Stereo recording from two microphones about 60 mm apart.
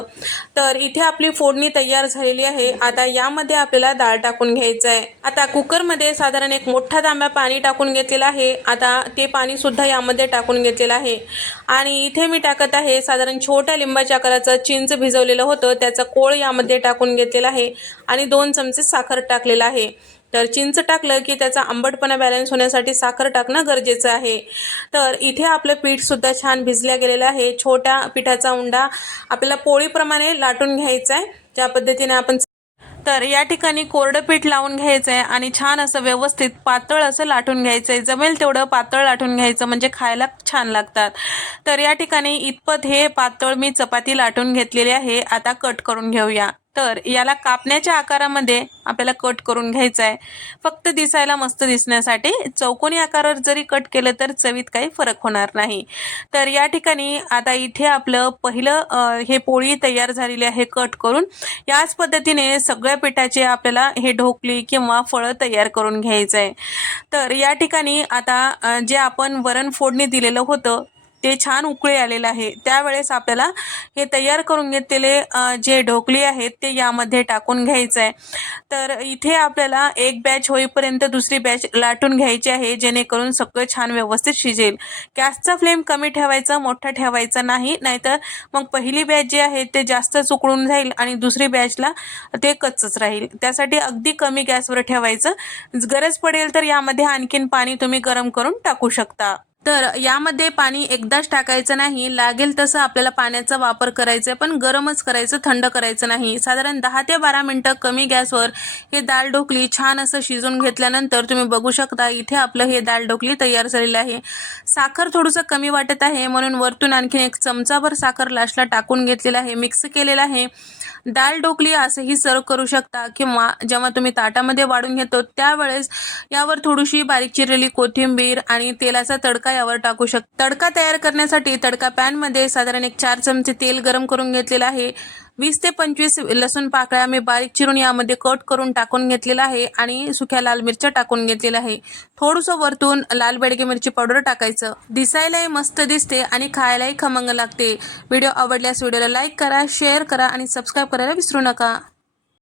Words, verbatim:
तर इथे आपली फोडणी तयार झालेली आहे। आता यामध्ये आपल्याला डाळ टाकून घ्यायचं आहे। आता कुकरमध्ये साधारण एक मोठा तांब्या पाणी टाकून घेतलेला आहे। आता ते पाणी सुद्धा यामध्ये टाकून घेतलेलं आहे आणि इथे मी टाकत आहे साधारण छोट्या लिंबाच्या आकाराचं चिंच भिजवलेलं होतं त्याचा कोळ यामध्ये टाकून घेतलेला आहे आणि दोन चमचे साखर टाकलेला आहे। तर चिंच टाकलं की त्याचा आंबटपणा बॅलन्स होण्यासाठी साखर टाकणं गरजेचं आहे। तर इथे आपलं पीठ सुद्धा छान भिजल्या गेलेलं आहे। छोट्या पिठाचा उंडा आपल्याला पोळीप्रमाणे लाटून घ्यायचा आहे ज्या पद्धतीने आपण। तर या ठिकाणी कोरडं पीठ लावून घ्यायचं आहे आणि छान असं व्यवस्थित पातळ असं लाटून घ्यायचं आहे। जमेल तेवढं पातळ लाटून घ्यायचं म्हणजे खायला छान लागतात। तर या ठिकाणी इतपत हे पातळ मी चपाती लाटून घेतलेली आहे। आता कट करून घेऊया। तर याला कापण्याच्या आकारामध्ये आपल्याला कट करून घ्यायचं आहे। फक्त दिसायला मस्त दिसण्यासाठी चौकोनी आकारावर जरी कट केलं तर चवीत काही फरक होणार नाही। तर या ठिकाणी आता इथे आपलं पहिलं हे पोळी तयार झालेली आहे कट करून। याच पद्धतीने सगळ्या पिठाचे आपल्याला हे ढोकली किंवा फळं तयार करून घ्यायचं आहे। तर या ठिकाणी आता जे आपण वरण फोडणी दिलेलं होतं ते छान उकळी आलेलं आहे। त्यावेळेस आपल्याला हे तयार करून घेतलेले जे ढोकली आहेत ते यामध्ये टाकून घ्यायचं आहे। तर इथे आपल्याला एक बॅच होईपर्यंत दुसरी बॅच लाटून घ्यायची आहे जेणेकरून सगळं छान व्यवस्थित शिजेल। गॅसचा फ्लेम कमी ठेवायचा, मोठा ठेवायचा नाही, नाहीतर मग पहिली बॅच जी आहे ते जास्तच उकळून जाईल आणि दुसरी बॅचला ते कच्चच राहील। त्यासाठी अगदी कमी गॅसवर ठेवायचं। गरज पडेल तर यामध्ये आणखीन पाणी तुम्ही गरम करून टाकू शकता। तर यामध्ये पाणी एकदाच टाकायचं नाही, लागेल तसं आपल्याला पाण्याचा वापर करायचा आहे, पण गरमच करायचं, थंड करायचं नाही। साधारण दहा ते बारा मिनिटं कमी गॅसवर हे दाल ढोकली छान असं शिजून घेतल्यानंतर तुम्ही बघू शकता इथे आपलं हे दाल ढोकली तयार झालेलं आहे। साखर थोडंसं कमी वाटत आहे म्हणून वरतून आणखीन एक चमचाभर साखर लास्टला टाकून घेतलेला आहे, मिक्स केलेला आहे। दाल ढोकली असंही सर्व करू शकता किंवा जेव्हा तुम्ही ताटामध्ये वाढून घेतो त्यावेळेस यावर थोडीशी बारीक चिरलेली कोथिंबीर आणि तेलाचा तडका यावर टाकू शकता। तडका तयार करण्यासाठी तडका पॅन मध्ये साधारण एक चार चमचे तेल गरम करून घेतलेलं आहे। वीस ते पंचवीस लसूण पाकळ्या मी बारीक चिरून यामध्ये कट करून टाकून घेतलेला आहे आणि सुक्या लाल मिरच्या टाकून घेतलेल्या आहे। थोडंसं वरतून लाल बेडगी मिरची पावडर टाकायचं, दिसायलाही मस्त दिसते आणि खायलाही खमंग लागते। व्हिडिओ आवडल्यास व्हिडिओला लाईक करा, शेअर करा आणि सबस्क्राईब करायला विसरू नका।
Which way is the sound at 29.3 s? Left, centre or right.
Left.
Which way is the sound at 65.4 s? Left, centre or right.
Left.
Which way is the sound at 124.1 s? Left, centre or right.
Left.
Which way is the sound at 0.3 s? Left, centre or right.
Left.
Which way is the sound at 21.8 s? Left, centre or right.
Left.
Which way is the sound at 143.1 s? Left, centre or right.
Left.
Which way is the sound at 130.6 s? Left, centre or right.
Left.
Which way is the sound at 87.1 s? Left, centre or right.
Left.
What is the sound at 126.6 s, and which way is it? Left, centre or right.
Speech, left.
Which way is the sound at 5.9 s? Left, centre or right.
Left.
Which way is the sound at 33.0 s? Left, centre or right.
Left.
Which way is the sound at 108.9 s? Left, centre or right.
Left.